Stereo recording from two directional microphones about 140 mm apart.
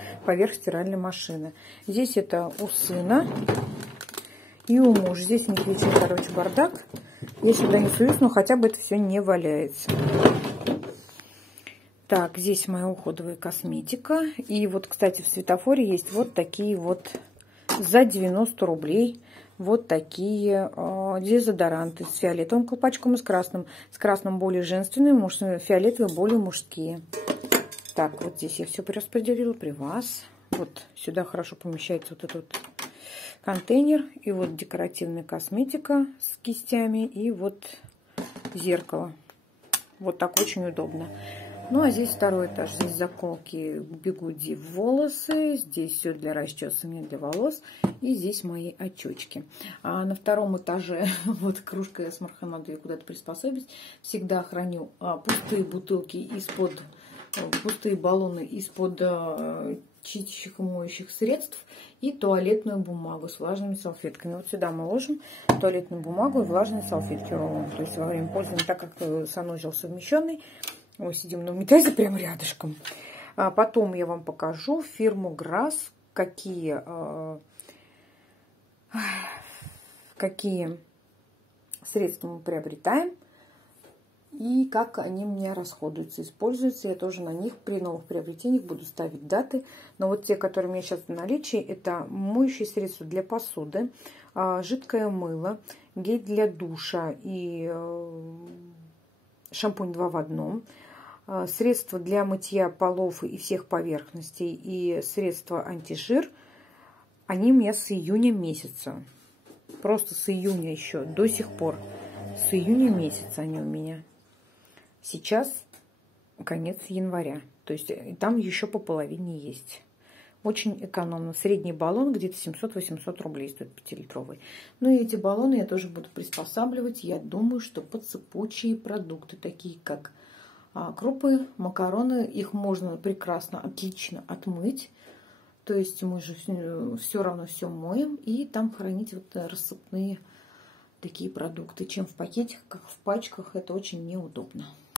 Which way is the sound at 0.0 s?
15° right (ahead or behind).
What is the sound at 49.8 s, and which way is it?
Speech, 45° left (ahead or behind).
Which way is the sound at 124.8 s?
25° left (ahead or behind).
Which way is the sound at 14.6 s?
10° right (ahead or behind).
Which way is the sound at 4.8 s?
20° right (ahead or behind).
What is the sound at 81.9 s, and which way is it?
Speech, 15° right (ahead or behind).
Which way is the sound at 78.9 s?
10° right (ahead or behind).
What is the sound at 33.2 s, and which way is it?
Speech, centre (ahead or behind).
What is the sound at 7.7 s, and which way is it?
A woman's voice, 25° right (ahead or behind).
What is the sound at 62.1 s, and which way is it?
Speech, 40° left (ahead or behind).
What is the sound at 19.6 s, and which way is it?
A woman's voice, centre (ahead or behind).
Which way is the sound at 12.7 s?
5° left (ahead or behind).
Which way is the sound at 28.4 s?
Centre (ahead or behind).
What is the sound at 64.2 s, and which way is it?
Speech, 15° right (ahead or behind).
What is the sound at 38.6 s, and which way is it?
Speech, 10° left (ahead or behind).